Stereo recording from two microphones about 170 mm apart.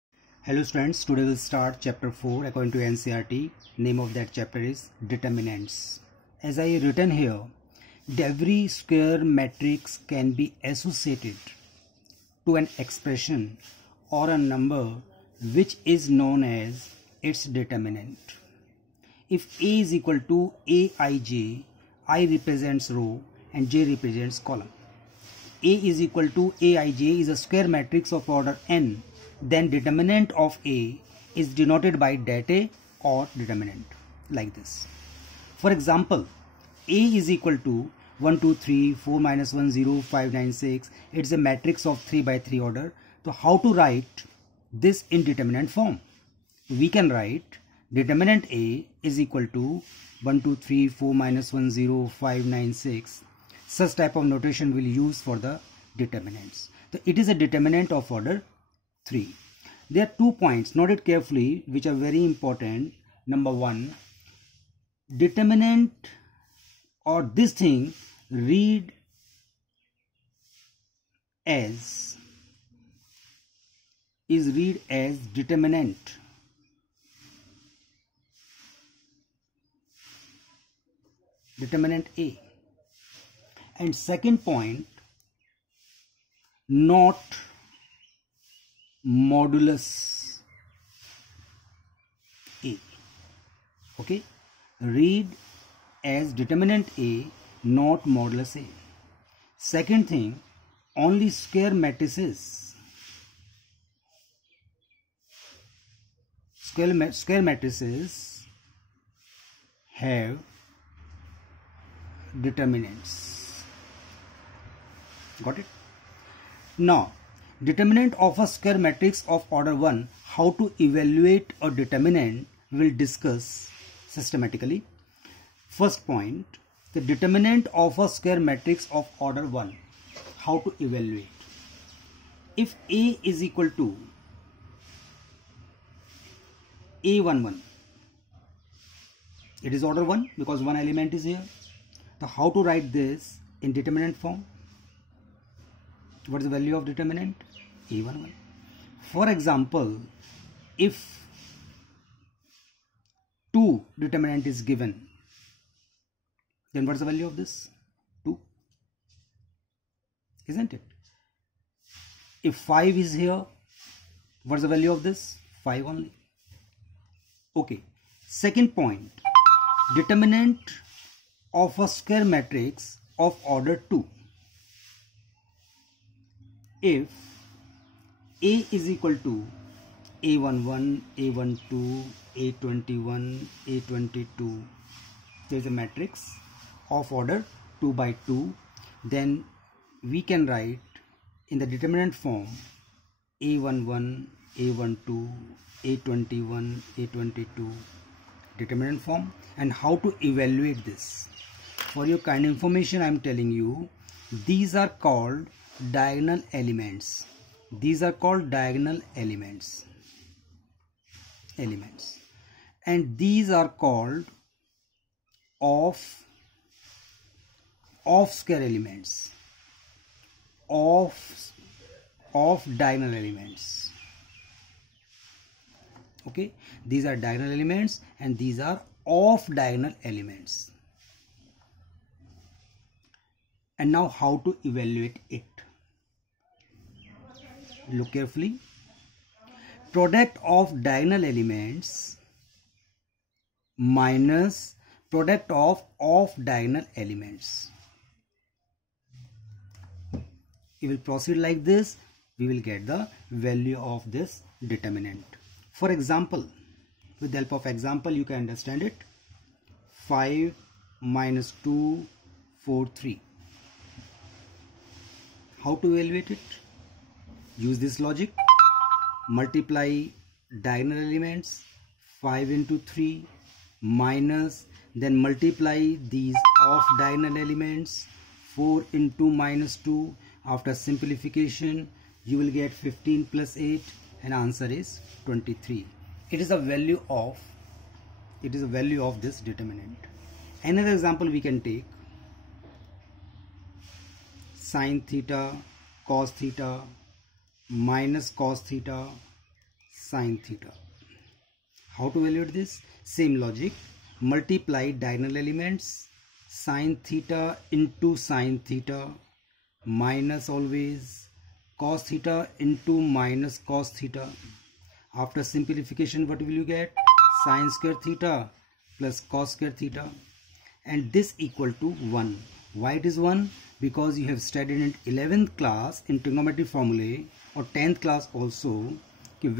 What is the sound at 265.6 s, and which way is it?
Speech, 55° left (ahead or behind).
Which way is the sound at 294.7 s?
55° left (ahead or behind).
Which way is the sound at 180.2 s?
45° left (ahead or behind).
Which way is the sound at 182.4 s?
35° left (ahead or behind).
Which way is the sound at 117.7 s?
50° left (ahead or behind).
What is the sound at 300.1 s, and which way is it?
Speech, 55° left (ahead or behind).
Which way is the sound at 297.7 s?
55° left (ahead or behind).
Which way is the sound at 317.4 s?
55° left (ahead or behind).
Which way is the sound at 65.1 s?
45° left (ahead or behind).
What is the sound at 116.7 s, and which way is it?
Speech, 50° left (ahead or behind).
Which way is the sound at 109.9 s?
50° left (ahead or behind).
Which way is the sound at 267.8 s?
55° left (ahead or behind).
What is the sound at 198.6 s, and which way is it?
Speech, 60° left (ahead or behind).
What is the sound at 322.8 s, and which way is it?
Speech, 60° left (ahead or behind).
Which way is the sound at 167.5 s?
55° left (ahead or behind).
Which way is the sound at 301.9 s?
55° left (ahead or behind).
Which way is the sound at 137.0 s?
40° left (ahead or behind).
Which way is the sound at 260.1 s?
45° left (ahead or behind).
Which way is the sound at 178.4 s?
45° left (ahead or behind).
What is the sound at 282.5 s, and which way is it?
Speech, 45° left (ahead or behind).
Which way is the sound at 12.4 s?
55° left (ahead or behind).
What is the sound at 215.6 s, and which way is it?
Speech, 55° left (ahead or behind).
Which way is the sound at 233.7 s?
55° left (ahead or behind).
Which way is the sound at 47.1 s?
55° left (ahead or behind).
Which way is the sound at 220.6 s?
55° left (ahead or behind).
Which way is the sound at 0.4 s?
45° left (ahead or behind).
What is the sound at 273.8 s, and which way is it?
Speech, 55° left (ahead or behind).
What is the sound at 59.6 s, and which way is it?
Speech, 50° left (ahead or behind).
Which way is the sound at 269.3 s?
55° left (ahead or behind).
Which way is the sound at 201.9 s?
55° left (ahead or behind).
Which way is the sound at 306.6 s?
55° left (ahead or behind).